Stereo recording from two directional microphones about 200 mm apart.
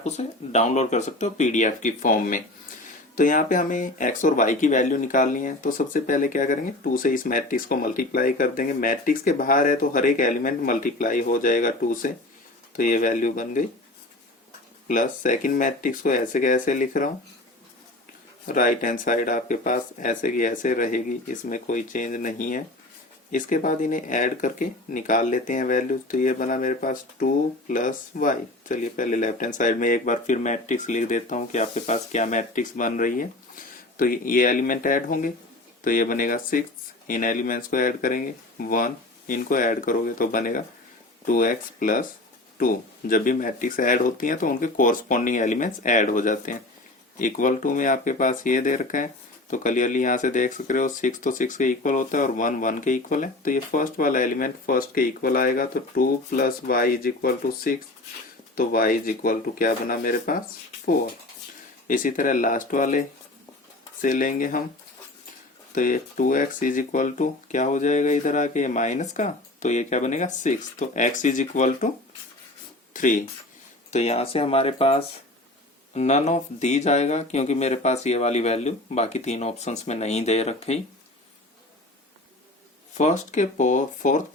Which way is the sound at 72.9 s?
40° left (ahead or behind).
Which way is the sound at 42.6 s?
45° left (ahead or behind).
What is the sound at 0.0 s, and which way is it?
Speech, 35° left (ahead or behind).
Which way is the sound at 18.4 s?
40° left (ahead or behind).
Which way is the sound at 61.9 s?
40° left (ahead or behind).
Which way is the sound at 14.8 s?
40° left (ahead or behind).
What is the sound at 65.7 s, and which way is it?
Speech, 40° left (ahead or behind).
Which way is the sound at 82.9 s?
35° left (ahead or behind).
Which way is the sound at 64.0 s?
40° left (ahead or behind).